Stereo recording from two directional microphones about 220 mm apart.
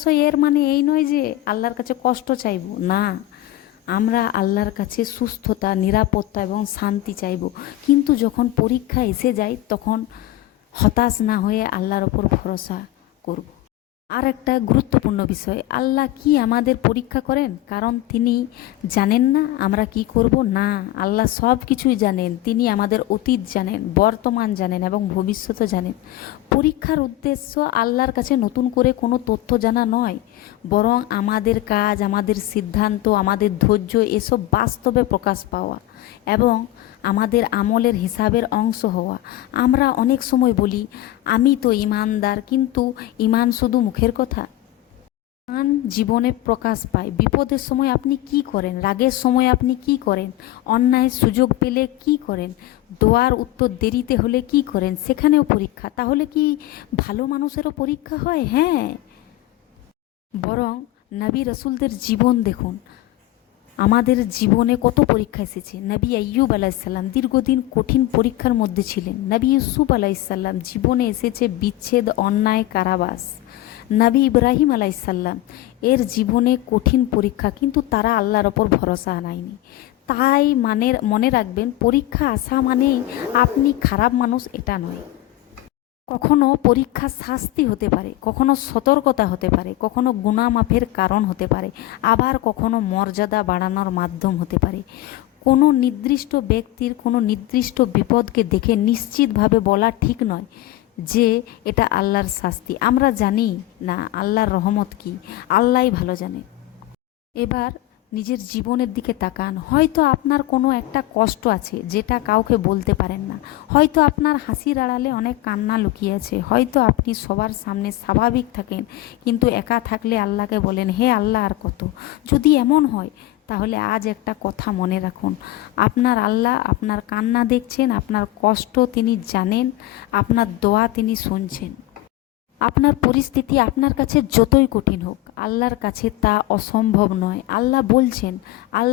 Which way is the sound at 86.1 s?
40° left (ahead or behind).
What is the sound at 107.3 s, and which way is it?
A woman's voice, 45° left (ahead or behind).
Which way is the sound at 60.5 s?
45° left (ahead or behind).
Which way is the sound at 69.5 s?
45° left (ahead or behind).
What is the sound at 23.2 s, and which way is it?
A woman's voice, 40° left (ahead or behind).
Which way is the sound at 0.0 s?
45° left (ahead or behind).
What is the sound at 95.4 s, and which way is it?
A woman's voice, 40° left (ahead or behind).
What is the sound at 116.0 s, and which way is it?
A woman's voice, 45° left (ahead or behind).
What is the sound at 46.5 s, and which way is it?
A woman's voice, 45° left (ahead or behind).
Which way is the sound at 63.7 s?
45° left (ahead or behind).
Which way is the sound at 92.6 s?
40° left (ahead or behind).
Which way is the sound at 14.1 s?
45° left (ahead or behind).